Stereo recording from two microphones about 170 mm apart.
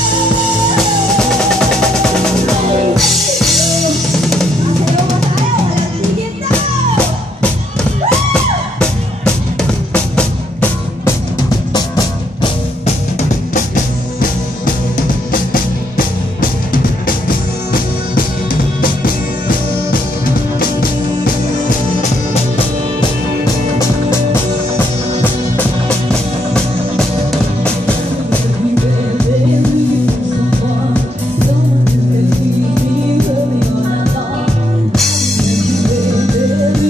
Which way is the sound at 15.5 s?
55° left (ahead or behind).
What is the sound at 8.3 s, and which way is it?
Music, 5° left (ahead or behind).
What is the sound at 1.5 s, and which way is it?
Music, 5° left (ahead or behind).